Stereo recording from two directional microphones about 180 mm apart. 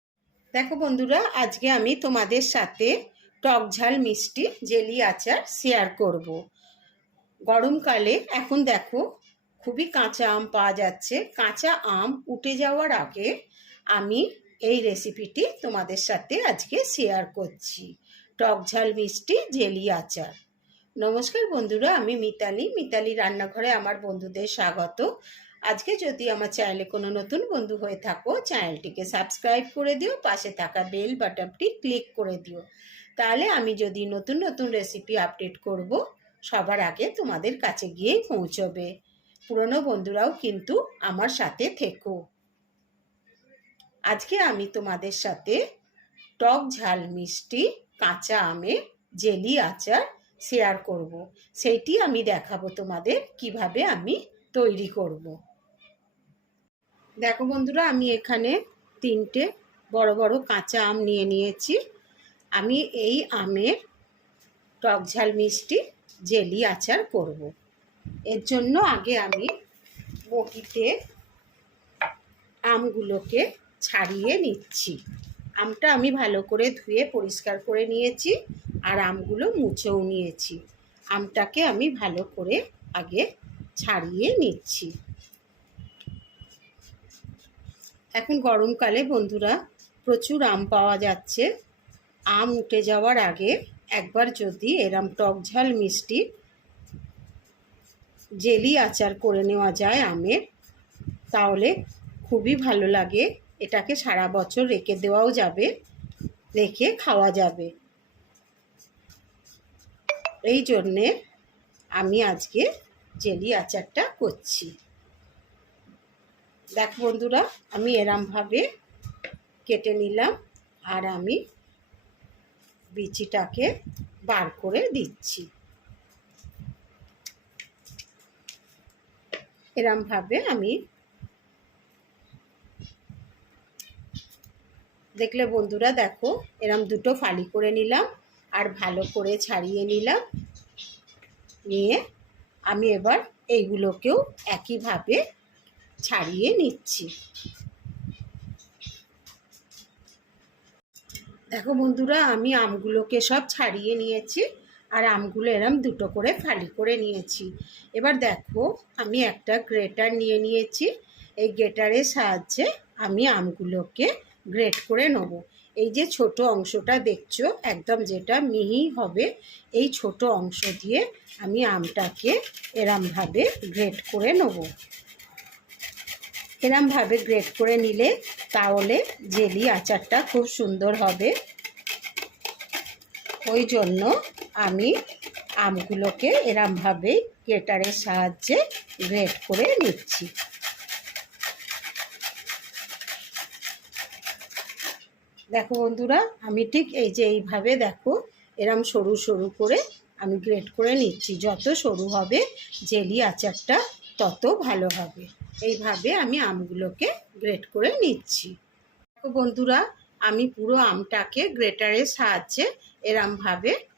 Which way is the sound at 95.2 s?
45° right (ahead or behind).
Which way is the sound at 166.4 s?
40° right (ahead or behind).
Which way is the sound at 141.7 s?
40° right (ahead or behind).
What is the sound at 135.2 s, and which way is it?
A woman's voice, 45° right (ahead or behind).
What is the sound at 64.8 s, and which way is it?
Speech, 45° right (ahead or behind).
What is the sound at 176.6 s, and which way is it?
Speech, 35° right (ahead or behind).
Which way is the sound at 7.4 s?
40° right (ahead or behind).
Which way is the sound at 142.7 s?
40° right (ahead or behind).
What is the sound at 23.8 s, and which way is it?
Speech, 40° right (ahead or behind).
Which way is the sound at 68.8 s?
40° right (ahead or behind).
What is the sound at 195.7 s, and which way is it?
A woman's voice, 40° right (ahead or behind).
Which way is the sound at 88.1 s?
40° right (ahead or behind).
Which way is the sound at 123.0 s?
45° right (ahead or behind).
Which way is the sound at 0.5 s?
40° right (ahead or behind).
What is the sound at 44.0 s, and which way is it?
Speech, 40° right (ahead or behind).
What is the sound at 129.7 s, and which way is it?
A woman's voice, 40° right (ahead or behind).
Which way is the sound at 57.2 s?
45° right (ahead or behind).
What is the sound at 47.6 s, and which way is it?
A woman's voice, 40° right (ahead or behind).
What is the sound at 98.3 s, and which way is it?
A woman's voice, 45° right (ahead or behind).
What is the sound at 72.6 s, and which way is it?
A woman's voice, 45° right (ahead or behind).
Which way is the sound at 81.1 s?
40° right (ahead or behind).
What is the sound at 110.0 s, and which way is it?
A woman's voice, 50° right (ahead or behind).